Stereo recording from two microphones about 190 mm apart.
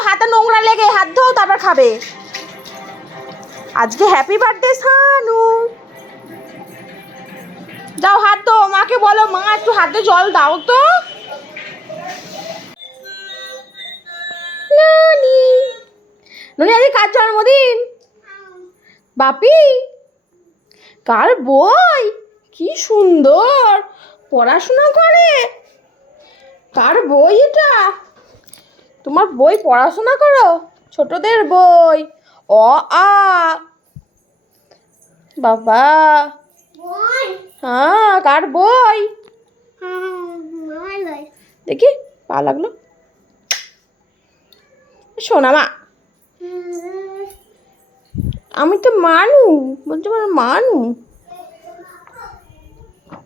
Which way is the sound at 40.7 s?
Centre (ahead or behind).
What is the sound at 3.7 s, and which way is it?
A woman's voice, 10° right (ahead or behind).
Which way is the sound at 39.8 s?
5° right (ahead or behind).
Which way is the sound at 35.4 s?
5° left (ahead or behind).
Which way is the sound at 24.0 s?
60° left (ahead or behind).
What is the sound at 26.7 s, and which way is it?
A child's voice, 40° left (ahead or behind).